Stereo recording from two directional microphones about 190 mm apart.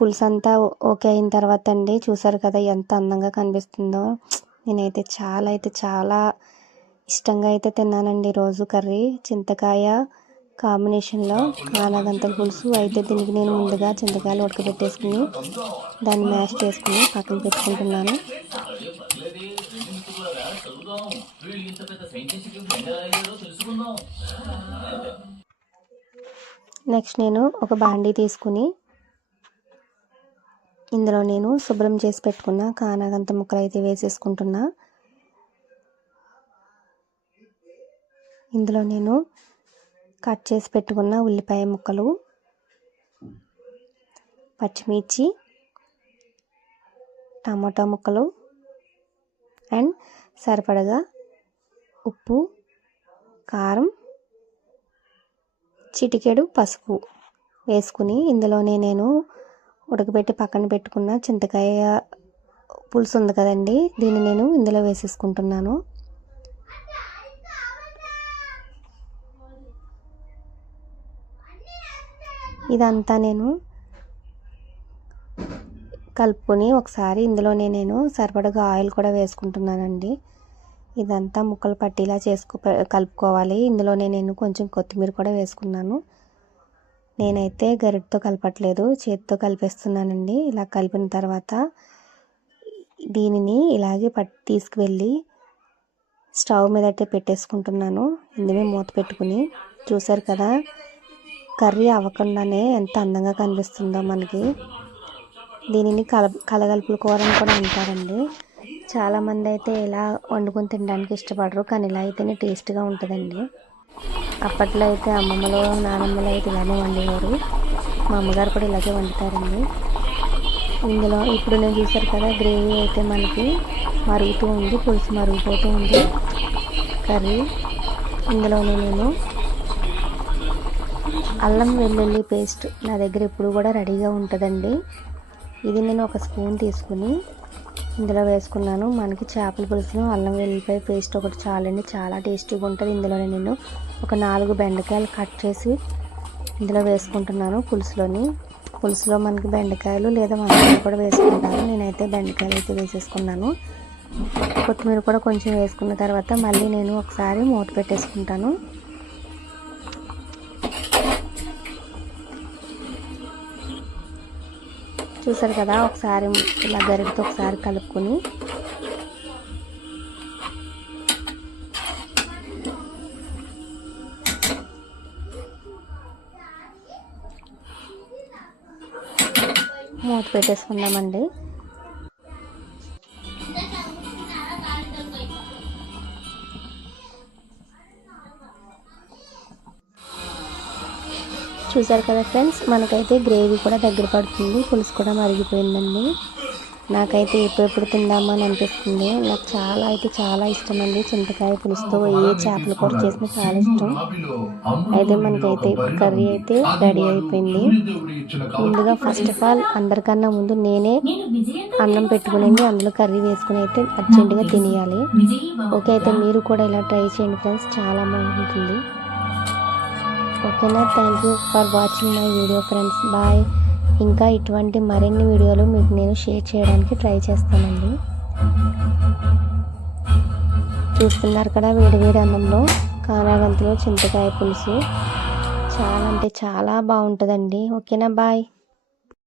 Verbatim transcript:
పులుసు అంతా ఓకే అయిన తర్వాత అండి చూసారు కదా ఎంత అందంగా కనిపిస్తుందో. నేనైతే చాలా అయితే చాలా ఇష్టంగా అయితే తిన్నానండి ఈరోజు కర్రీ. చింతకాయ కాంబినేషన్లో ఆనగంతల పులుసు. అయితే దీనికి నేను ముందుగా చింతకాయలు ఉడకబెట్టేసుకుని దాన్ని మ్యాష్ చేసుకుని పక్కన పెట్టుకుంటున్నాను. నెక్స్ట్ నేను ఒక బాండీ తీసుకుని ఇందులో నేను శుభ్రం చేసి పెట్టుకున్న కానాగంత ముక్కలు అయితే వేసేసుకుంటున్నా. ఇందులో నేను కట్ చేసి పెట్టుకున్న ఉల్లిపాయ ముక్కలు, పచ్చిమిర్చి, టమాటా ముక్కలు అండ్ సరిపడగా ఉప్పు, కారం, చిటికెడు పసుపు వేసుకుని ఇందులోనే నేను ఉడకబెట్టి పక్కన పెట్టుకున్న చింతకాయ పులుసు ఉంది కదండి, దీన్ని నేను ఇందులో వేసేసుకుంటున్నాను. ఇదంతా నేను కలుపుకొని ఒకసారి ఇందులోనే నేను సరిపడగా ఆయిల్ కూడా వేసుకుంటున్నానండి. ఇదంతా ముక్కలు పట్టేలా చేసుకో కలుపుకోవాలి. ఇందులోనే నేను కొంచెం కొత్తిమీర కూడా వేసుకున్నాను. నేనైతే గరిటతో కలపట్లేదు, చేతితో కలిపేస్తున్నానండి. ఇలా కలిపిన తర్వాత దీనిని ఇలాగే పట్టి తీసుకువెళ్ళి స్టవ్ మీద అయితే పెట్టేసుకుంటున్నాను. ఇందులో మూత పెట్టుకుని. చూసారు కదా కర్రీ అవ్వకుండానే ఎంత అందంగా కనిపిస్తుందో మనకి. దీనిని కల కలగలుపుల కూర అని కూడా అంటారండి. చాలామంది అయితే ఇలా వండుకొని తినడానికి ఇష్టపడరు, కానీ ఇలా అయితేనే టేస్ట్గా ఉంటుందండి. అప్పట్లో అయితే అమ్మమ్మలు నానమ్మలు అయితే ఇలానే వండేవారు. మా అమ్మగారు కూడా ఇలాగే వండుతారండి. ఇందులో ఇప్పుడు నేను చూసారు కదా గ్రేవీ అయితే మనకి మరుగుతూ ఉంది, పులుసు మరిగిపోతూ ఉంది కర్రీ. ఇందులోనే నేను అల్లం వెల్లుల్లి పేస్ట్ నా దగ్గర ఇప్పుడు కూడా రెడీగా ఉంటుందండి. ఇది నేను ఒక స్పూన్ తీసుకుని ఇందులో వేసుకున్నాను. మనకి చేపల పులుసులో అల్లం వెల్లుల్లిపాయ పేస్ట్ ఒకటి చాలండి, చాలా టేస్టీగా ఉంటుంది. ఇందులోనే నేను ఒక నాలుగు బెండకాయలు కట్ చేసి ఇందులో వేసుకుంటున్నాను. పులుసులోని పులుసులో మనకి బెండకాయలు లేదా వంకాయలు కూడా వేసుకుంటాను. నేనైతే బెండకాయలు అయితే వేసేసుకున్నాను. కొత్తిమీర కూడా కొంచెం వేసుకున్న తర్వాత మళ్ళీ నేను ఒకసారి మూత పెట్టేసుకుంటాను. చూసారు కదా ఒకసారి ఇలా గరిటతో ఒకసారి కలుపుకొని మూత పెట్టేసుకుందామండి. చూసారు కదా ఫ్రెండ్స్, మనకైతే గ్రేవీ కూడా దగ్గర పడుతుంది, పులుసు కూడా మరిగిపోయిందండి. నాకైతే ఎప్పుడెప్పుడు తిందామా అని అనిపిస్తుంది. నాకు చాలా అయితే చాలా ఇష్టం అండి చింతకాయ పులుసుతో ఏ చేపల కూర చేసినా చాలా ఇష్టం. అయితే మనకైతే కర్రీ అయితే రెడీ అయిపోయింది. ముందుగా ఫస్ట్ ఆఫ్ ఆల్ అందరికన్నా ముందు నేనే అన్నం పెట్టుకుని అందులో కర్రీ వేసుకుని అయితే అర్జెంటుగా తినేయాలి. ఓకే, అయితే మీరు కూడా ఇలా ట్రై చేయండి ఫ్రెండ్స్, చాలా బాగుంటుంది. ఓకేనా, thank you for watching my video friends, bye. ఇంకా ఇటువంటి మరిన్ని వీడియోలు మీకు నేను షేర్ చేయడానికి ట్రై చేస్తానండి. చూస్తున్నారు కదా వేడి వేడి అన్నంలో కానాగంతలో చింతకాయ పులుసు చాలా అంటే చాలా బాగుంటుందండి. ఓకేనా, బాయ్.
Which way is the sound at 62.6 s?
35° right (ahead or behind).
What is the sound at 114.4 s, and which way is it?
Speech, 20° right (ahead or behind).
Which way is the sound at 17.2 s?
25° right (ahead or behind).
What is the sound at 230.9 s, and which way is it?
Speech, 30° right (ahead or behind).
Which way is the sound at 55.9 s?
35° right (ahead or behind).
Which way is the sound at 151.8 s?
10° right (ahead or behind).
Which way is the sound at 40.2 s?
35° right (ahead or behind).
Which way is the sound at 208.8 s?
30° right (ahead or behind).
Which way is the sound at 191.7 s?
25° right (ahead or behind).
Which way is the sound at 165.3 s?
25° right (ahead or behind).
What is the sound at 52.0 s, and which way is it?
Speech, 30° right (ahead or behind).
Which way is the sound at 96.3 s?
30° right (ahead or behind).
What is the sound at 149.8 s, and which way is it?
A woman's voice, 30° right (ahead or behind).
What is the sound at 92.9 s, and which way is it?
A woman's voice, 35° right (ahead or behind).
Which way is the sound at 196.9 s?
30° right (ahead or behind).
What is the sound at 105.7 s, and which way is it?
Speech, 35° right (ahead or behind).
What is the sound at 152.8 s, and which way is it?
A woman's voice, 25° right (ahead or behind).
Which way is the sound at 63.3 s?
30° right (ahead or behind).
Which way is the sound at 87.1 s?
35° right (ahead or behind).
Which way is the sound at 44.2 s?
35° right (ahead or behind).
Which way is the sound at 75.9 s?
35° right (ahead or behind).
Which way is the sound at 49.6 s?
35° right (ahead or behind).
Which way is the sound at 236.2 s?
30° right (ahead or behind).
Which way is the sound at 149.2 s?
15° right (ahead or behind).